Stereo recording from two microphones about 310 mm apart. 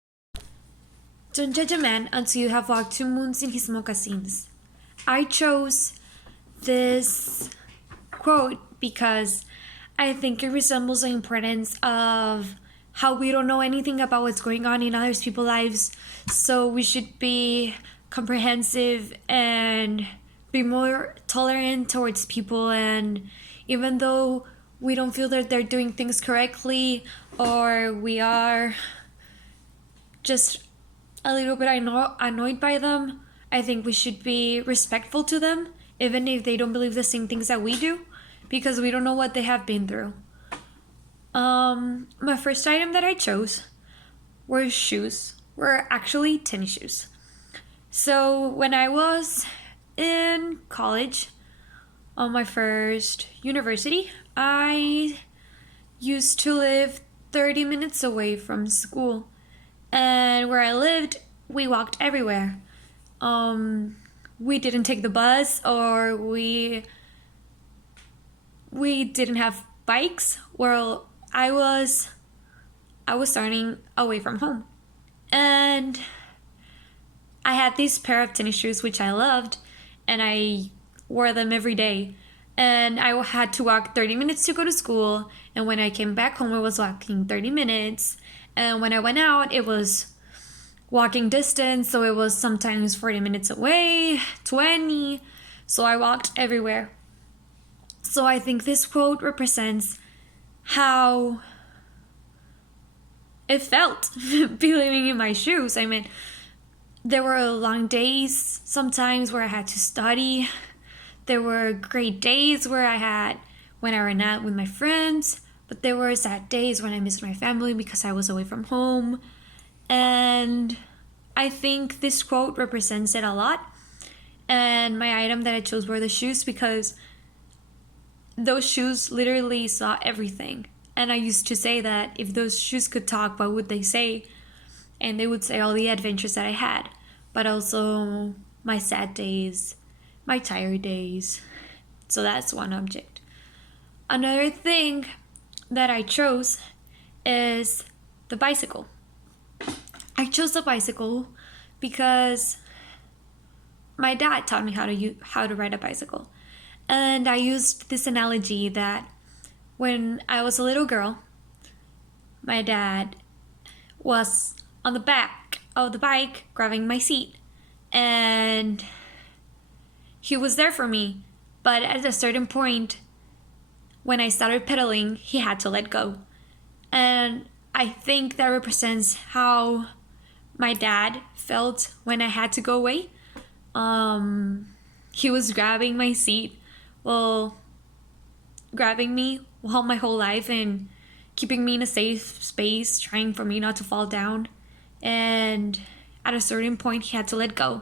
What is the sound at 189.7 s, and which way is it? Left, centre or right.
Speech, centre.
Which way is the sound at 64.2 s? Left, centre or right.
Centre.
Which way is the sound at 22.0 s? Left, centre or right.
Centre.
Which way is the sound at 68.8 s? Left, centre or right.
Centre.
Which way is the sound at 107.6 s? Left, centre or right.
Centre.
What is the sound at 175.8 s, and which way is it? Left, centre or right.
Speech, centre.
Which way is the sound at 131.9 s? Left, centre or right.
Centre.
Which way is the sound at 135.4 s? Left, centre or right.
Centre.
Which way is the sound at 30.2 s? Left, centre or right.
Centre.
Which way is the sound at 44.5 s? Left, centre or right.
Centre.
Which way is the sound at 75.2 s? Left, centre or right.
Centre.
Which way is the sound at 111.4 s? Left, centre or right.
Centre.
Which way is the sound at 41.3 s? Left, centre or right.
Centre.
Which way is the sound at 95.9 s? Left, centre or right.
Centre.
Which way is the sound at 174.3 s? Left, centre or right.
Centre.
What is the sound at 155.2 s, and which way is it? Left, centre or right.
Speech, centre.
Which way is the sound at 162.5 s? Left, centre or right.
Centre.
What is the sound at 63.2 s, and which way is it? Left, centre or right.
Speech, centre.